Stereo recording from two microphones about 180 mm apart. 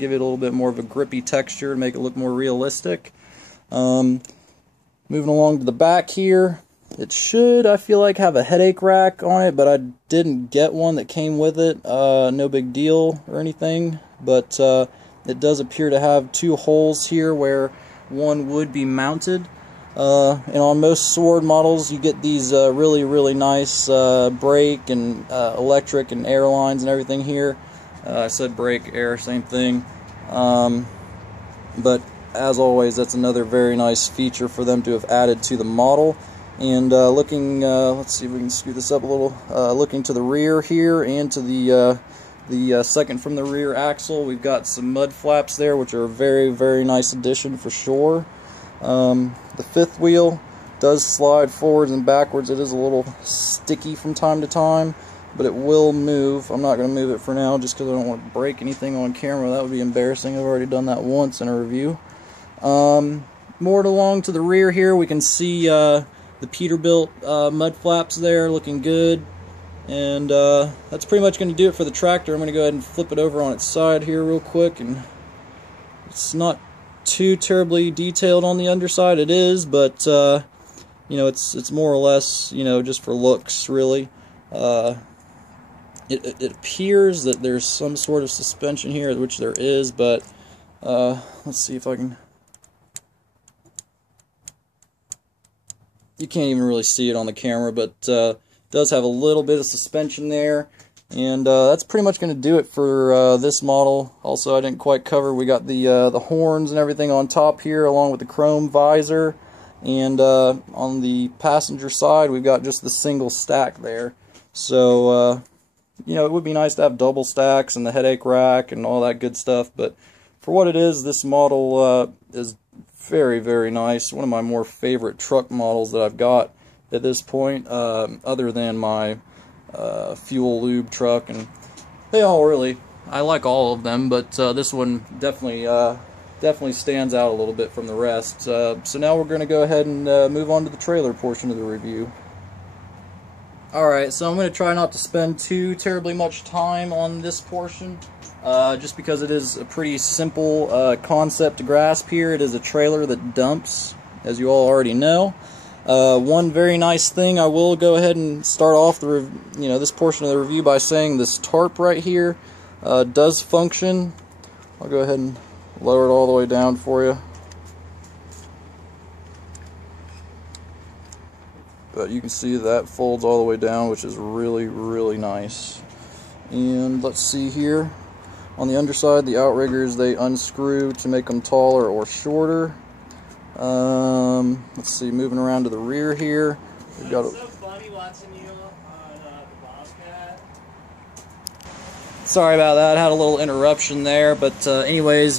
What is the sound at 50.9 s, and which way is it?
Speech, 15° left (ahead or behind).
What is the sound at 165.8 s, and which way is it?
Speech, 10° right (ahead or behind).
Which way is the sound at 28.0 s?
10° right (ahead or behind).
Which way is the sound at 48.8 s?
10° right (ahead or behind).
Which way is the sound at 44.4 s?
5° right (ahead or behind).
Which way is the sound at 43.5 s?
20° right (ahead or behind).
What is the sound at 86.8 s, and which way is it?
Speech, 35° right (ahead or behind).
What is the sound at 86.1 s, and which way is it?
Speech, 35° right (ahead or behind).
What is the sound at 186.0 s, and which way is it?
Speech, 30° right (ahead or behind).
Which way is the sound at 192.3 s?
10° right (ahead or behind).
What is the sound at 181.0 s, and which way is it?
Speech, 20° right (ahead or behind).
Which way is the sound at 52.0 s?
5° right (ahead or behind).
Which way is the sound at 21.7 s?
20° right (ahead or behind).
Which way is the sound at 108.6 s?
10° right (ahead or behind).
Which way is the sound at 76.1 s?
30° right (ahead or behind).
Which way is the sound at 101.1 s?
20° right (ahead or behind).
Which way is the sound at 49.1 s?
25° right (ahead or behind).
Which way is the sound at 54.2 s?
15° left (ahead or behind).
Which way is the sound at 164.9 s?
25° right (ahead or behind).